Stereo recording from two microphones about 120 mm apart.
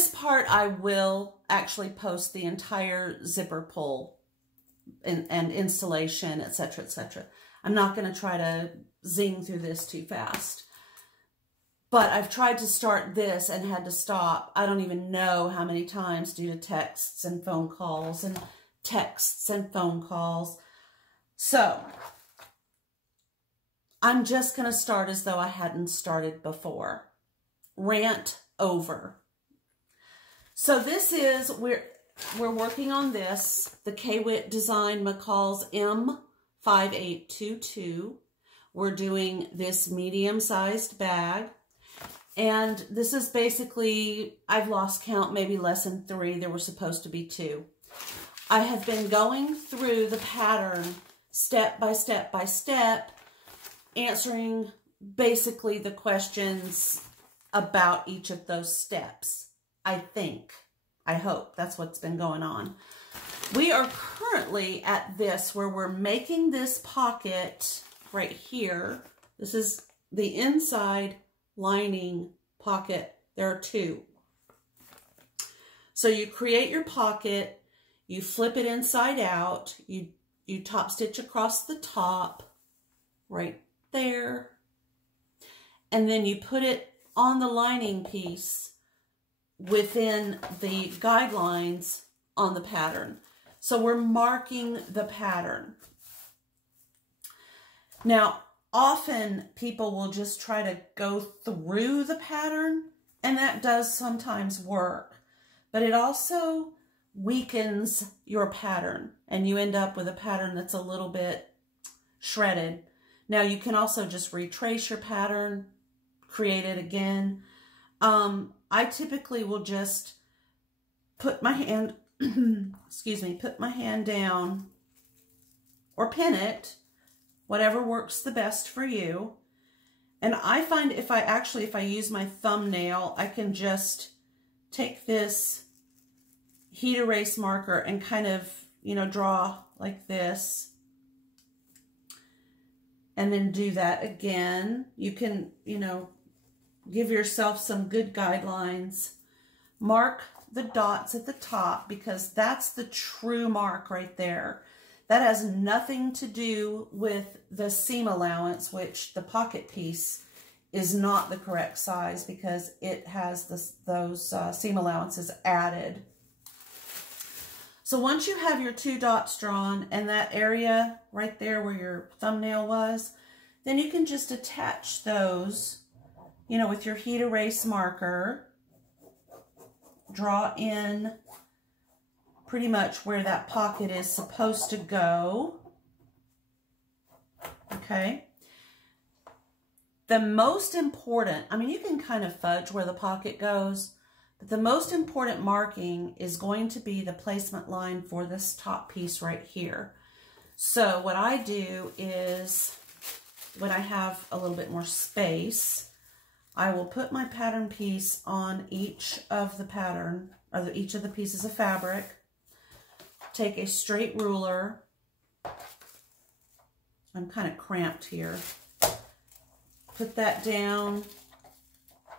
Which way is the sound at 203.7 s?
40° right (ahead or behind).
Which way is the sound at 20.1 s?
35° right (ahead or behind).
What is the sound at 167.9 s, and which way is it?
Speech, 35° right (ahead or behind).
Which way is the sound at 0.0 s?
45° right (ahead or behind).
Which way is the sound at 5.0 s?
35° right (ahead or behind).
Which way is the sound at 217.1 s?
40° right (ahead or behind).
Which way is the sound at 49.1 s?
45° right (ahead or behind).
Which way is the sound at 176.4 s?
30° right (ahead or behind).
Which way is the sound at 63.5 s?
5° left (ahead or behind).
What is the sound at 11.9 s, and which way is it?
A woman's voice, 40° right (ahead or behind).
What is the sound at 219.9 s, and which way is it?
Speech, 35° right (ahead or behind).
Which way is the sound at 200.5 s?
35° right (ahead or behind).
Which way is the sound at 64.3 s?
35° right (ahead or behind).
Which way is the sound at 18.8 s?
55° right (ahead or behind).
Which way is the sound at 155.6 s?
30° right (ahead or behind).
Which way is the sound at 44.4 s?
40° right (ahead or behind).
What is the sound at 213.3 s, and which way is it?
Speech, 45° right (ahead or behind).